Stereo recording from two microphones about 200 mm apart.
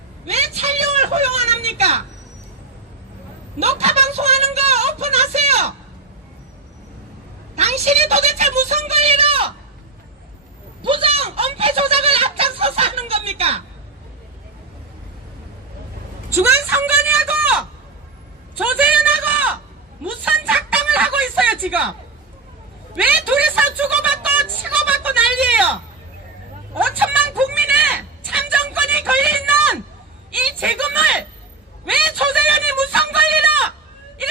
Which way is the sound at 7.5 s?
35° right (ahead or behind).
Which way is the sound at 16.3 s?
15° right (ahead or behind).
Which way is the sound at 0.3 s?
30° right (ahead or behind).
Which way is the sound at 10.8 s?
25° right (ahead or behind).